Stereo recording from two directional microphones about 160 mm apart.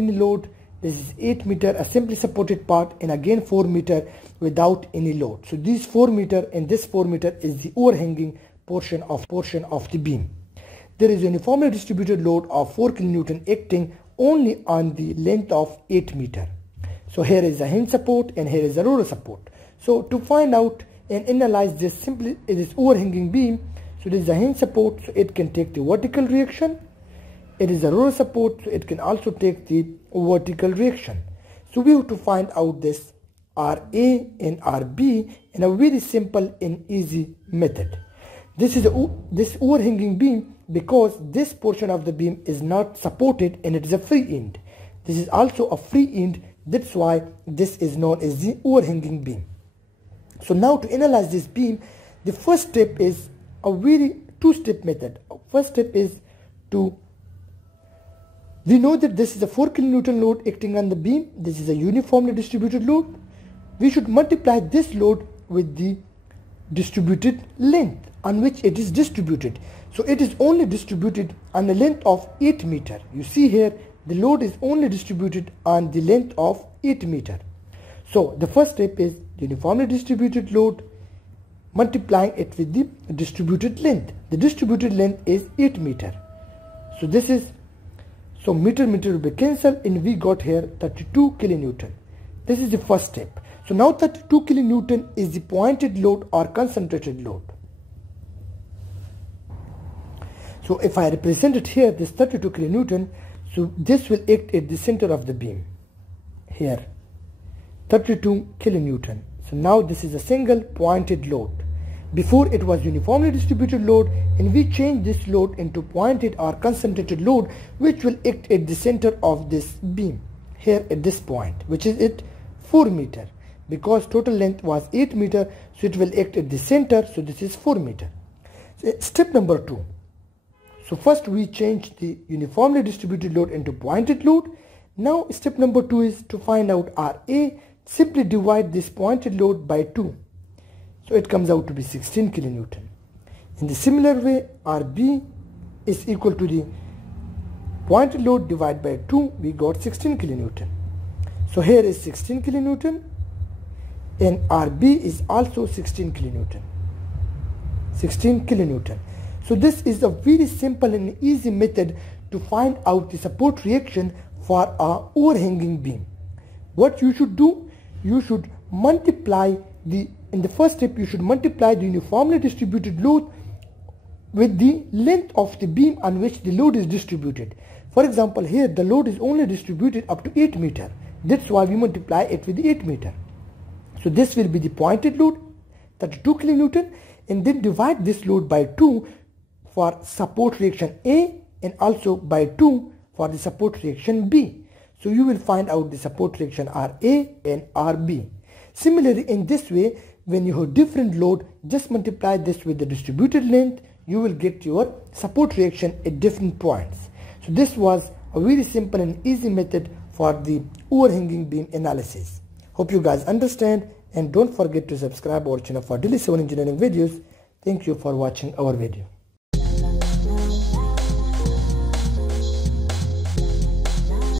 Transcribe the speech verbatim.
load. This is eight meter, a simply supported part, and again four meter without any load. So these four meter and this four meter is the overhanging portion of portion of the beam. There is a uniformly distributed load of four kilonewton acting only on the length of eight meter. So here is a hinge support and here is a roller support. So to find out and analyze this simply it is overhanging beam, so this is a hinge support, so it can take the vertical reaction. It is a roller support, so it can also take the vertical reaction. So we have to find out this R A and R B in a very simple and easy method. This is a, this overhanging beam because this portion of the beam is not supported and it is a free end. This is also a free end, that's why this is known as the overhanging beam. So now to analyze this beam, the first step is a very two-step method. First step is to, we know that this is a four kilonewton load acting on the beam. This is a uniformly distributed load. We should multiply this load with the distributed length on which it is distributed. So it is only distributed on the length of eight meter. You see here the load is only distributed on the length of eight meter. So the first step is uniformly distributed load multiplying it with the distributed length. The distributed length is eight meter. So this is, so meter meter will be cancelled and we got here thirty-two kilonewton. This is the first step. So now thirty-two kilonewton is the pointed load or concentrated load. So if I represent it here, this thirty-two kilonewton, so this will act at the center of the beam. Here, thirty-two kilonewton. So now this is a single pointed load. Before it was uniformly distributed load, and we change this load into pointed or concentrated load, which will act at the center of this beam. Here at this point, which is at four meter. Because total length was eight meter, so it will act at the center, so this is four meter. So step number two. So first we change the uniformly distributed load into pointed load. Now step number two is to find out R A. Simply divide this pointed load by two. So it comes out to be sixteen kilonewton. In the similar way, R B is equal to the pointed load divided by two. We got sixteen kilonewton. So here is sixteen kilonewton and R B is also sixteen kilonewton. sixteen kilonewton. So this is a very simple and easy method to find out the support reaction for our overhanging beam. What you should do, you should multiply the, in the first step you should multiply the uniformly distributed load with the length of the beam on which the load is distributed. For example, here the load is only distributed up to eight meter. That's why we multiply it with the eight meter. So this will be the pointed load, thirty-two kilonewton, and then divide this load by two for support reaction A and also by two for the support reaction B. So you will find out the support reaction R A and R B. Similarly, in this way, when you have different load, just multiply this with the distributed length, you will get your support reaction at different points. So this was a very simple and easy method for the overhanging beam analysis. Hope you guys understand, and don't forget to subscribe our channel for daily civil engineering videos. Thank you for watching our video.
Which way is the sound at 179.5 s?
10° left (ahead or behind).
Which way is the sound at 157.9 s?
15° left (ahead or behind).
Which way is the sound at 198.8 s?
10° left (ahead or behind).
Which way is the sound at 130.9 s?
10° left (ahead or behind).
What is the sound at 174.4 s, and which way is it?
A woman's voice, 10° left (ahead or behind).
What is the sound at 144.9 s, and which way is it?
Speech, 15° left (ahead or behind).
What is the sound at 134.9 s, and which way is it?
Speech, centre (ahead or behind).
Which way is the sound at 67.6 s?
5° left (ahead or behind).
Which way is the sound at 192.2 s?
Centre (ahead or behind).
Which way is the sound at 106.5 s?
15° left (ahead or behind).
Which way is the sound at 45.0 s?
10° left (ahead or behind).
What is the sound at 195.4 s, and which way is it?
Speech, centre (ahead or behind).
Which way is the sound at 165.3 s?
15° left (ahead or behind).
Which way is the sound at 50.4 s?
15° left (ahead or behind).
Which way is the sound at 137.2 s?
10° left (ahead or behind).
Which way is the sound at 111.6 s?
10° left (ahead or behind).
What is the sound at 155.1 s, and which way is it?
Speech, centre (ahead or behind).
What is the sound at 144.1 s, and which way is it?
Speech, centre (ahead or behind).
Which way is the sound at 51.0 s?
Centre (ahead or behind).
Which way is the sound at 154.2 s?
Centre (ahead or behind).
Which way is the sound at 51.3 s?
15° left (ahead or behind).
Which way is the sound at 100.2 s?
15° left (ahead or behind).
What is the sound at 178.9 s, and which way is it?
A woman's voice, 10° left (ahead or behind).